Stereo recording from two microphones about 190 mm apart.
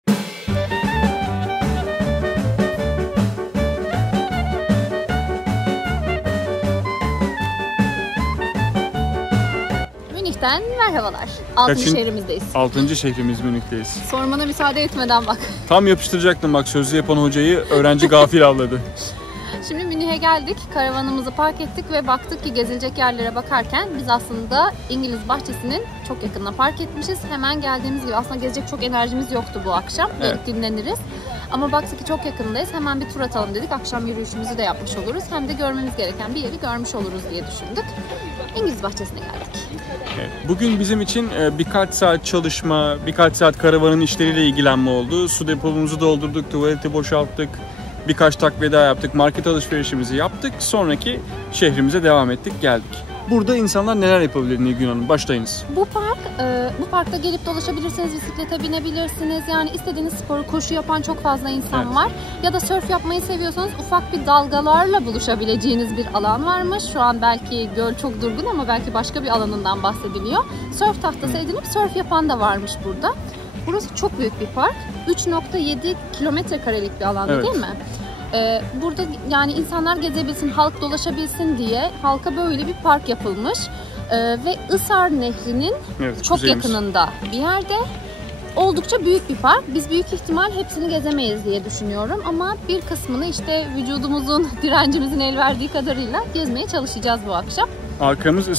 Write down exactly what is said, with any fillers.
Münih'ten merhabalar. Altıncı Kaçın, şehrimizdeyiz. Altıncı şehrimiz Münih'teyiz. Sormana müsaade etmeden bak. Tam yapıştıracaktım bak, sözlü yapan hocayı öğrenci gafil avladı. Şimdi Münih'e geldik, karavanımızı park ettik ve baktık ki gezilecek yerlere bakarken biz aslında İngiliz bahçesinin çok yakınına park etmişiz. Hemen geldiğimiz gibi aslında gezecek çok enerjimiz yoktu bu akşam. Evet. Gelip dinleniriz. Ama baktık ki çok yakındayız. Hemen bir tur atalım dedik. Akşam yürüyüşümüzü de yapmış oluruz. Hem de görmemiz gereken bir yeri görmüş oluruz diye düşündük. İngiliz bahçesine geldik. Evet, bugün bizim için birkaç saat çalışma, birkaç saat karavanın işleriyle ilgilenme oldu. Su depomuzu doldurduk, tuvaleti boşalttık. Birkaç takviye daha yaptık, market alışverişimizi yaptık. Sonraki şehrimize devam ettik, geldik. Burada insanlar neler yapabilir Nilgün Hanım? Başlayınız. Bu park, e, bu parkta gelip dolaşabilirsiniz, bisiklete binebilirsiniz. Yani istediğiniz sporu, koşu yapan çok fazla insan evet. var. Ya da surf yapmayı seviyorsanız ufak bir dalgalarla buluşabileceğiniz bir alan varmış. Şu an belki göl çok durgun ama belki başka bir alanından bahsediliyor. Surf tahtası edinip surf yapan da varmış burada. Burası çok büyük bir park. üç nokta yedi kilometre karelik bir alan evet. değil mi? Ee, burada yani insanlar gezebilsin, halk dolaşabilsin diye halka böyle bir park yapılmış. Ee, ve Isar Nehri'nin evet, çok güzelmiş. yakınında bir yerde. Oldukça büyük bir park. Biz büyük ihtimal hepsini gezemeyiz diye düşünüyorum. Ama bir kısmını işte vücudumuzun, direncimizin el verdiği kadarıyla gezmeye çalışacağız bu akşam. Arkamız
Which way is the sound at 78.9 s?
25° right (ahead or behind).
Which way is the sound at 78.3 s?
25° right (ahead or behind).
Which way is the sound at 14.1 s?
20° right (ahead or behind).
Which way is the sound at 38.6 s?
20° right (ahead or behind).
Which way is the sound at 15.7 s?
5° left (ahead or behind).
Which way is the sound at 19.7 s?
20° right (ahead or behind).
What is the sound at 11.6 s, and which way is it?
Speech, centre (ahead or behind).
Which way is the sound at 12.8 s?
5° left (ahead or behind).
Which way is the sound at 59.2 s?
25° right (ahead or behind).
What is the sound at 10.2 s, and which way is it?
Speech, 25° right (ahead or behind).